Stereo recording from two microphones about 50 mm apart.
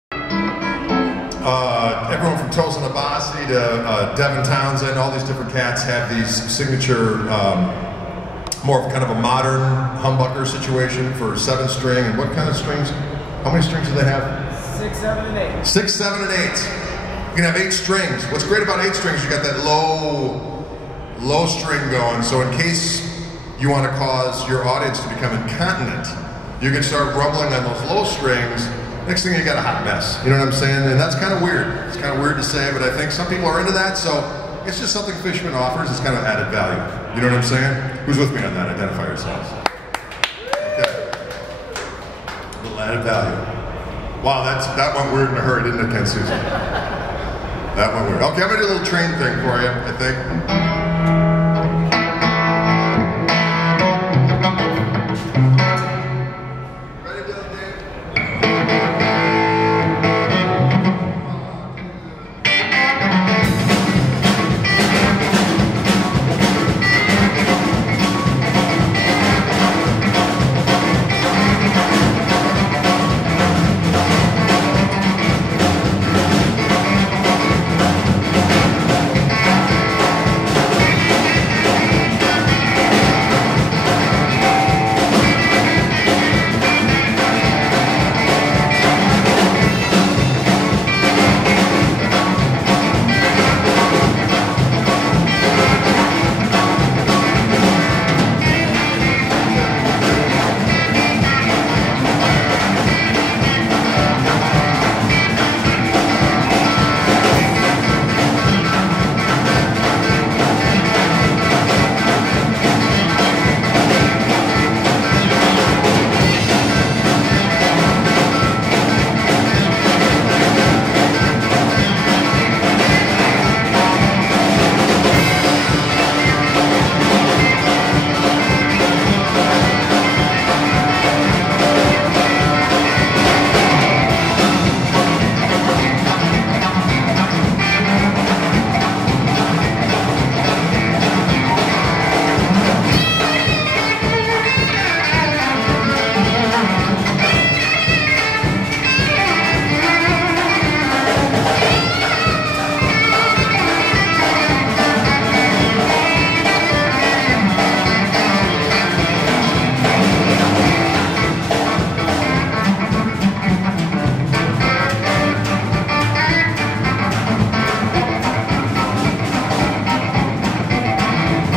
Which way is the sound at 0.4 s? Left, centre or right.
Left.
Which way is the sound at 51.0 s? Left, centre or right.
Centre.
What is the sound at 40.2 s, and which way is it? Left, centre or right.
Clapping, centre.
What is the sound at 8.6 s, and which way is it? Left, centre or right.
A man's voice, left.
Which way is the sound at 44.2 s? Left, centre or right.
Left.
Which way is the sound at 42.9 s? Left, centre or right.
Left.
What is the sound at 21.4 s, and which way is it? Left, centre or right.
A man's voice, centre.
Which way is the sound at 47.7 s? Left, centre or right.
Left.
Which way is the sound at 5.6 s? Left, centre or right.
Left.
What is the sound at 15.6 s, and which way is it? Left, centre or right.
A man's voice, left.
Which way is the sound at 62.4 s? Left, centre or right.
Left.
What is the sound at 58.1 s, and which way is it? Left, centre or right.
Music, left.